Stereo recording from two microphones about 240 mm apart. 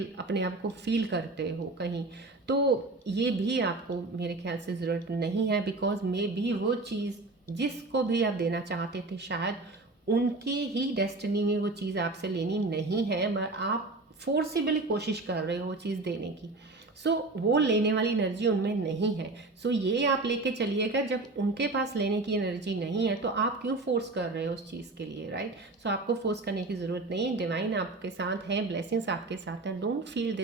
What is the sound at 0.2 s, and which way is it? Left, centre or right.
Speech, right.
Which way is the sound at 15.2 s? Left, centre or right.
Right.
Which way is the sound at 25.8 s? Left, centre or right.
Right.